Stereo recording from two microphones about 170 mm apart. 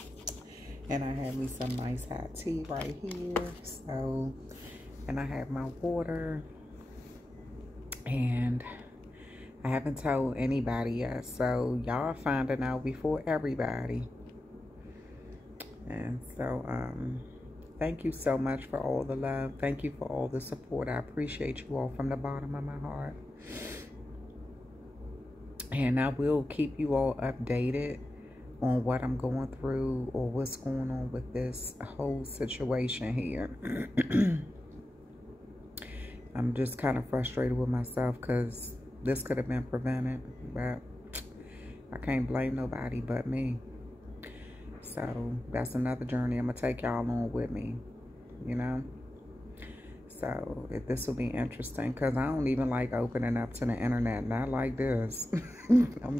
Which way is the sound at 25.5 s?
10° right (ahead or behind).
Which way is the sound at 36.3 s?
10° right (ahead or behind).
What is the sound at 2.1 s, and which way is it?
Speech, 20° right (ahead or behind).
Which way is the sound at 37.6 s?
10° right (ahead or behind).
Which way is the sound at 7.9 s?
10° right (ahead or behind).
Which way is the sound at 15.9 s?
10° right (ahead or behind).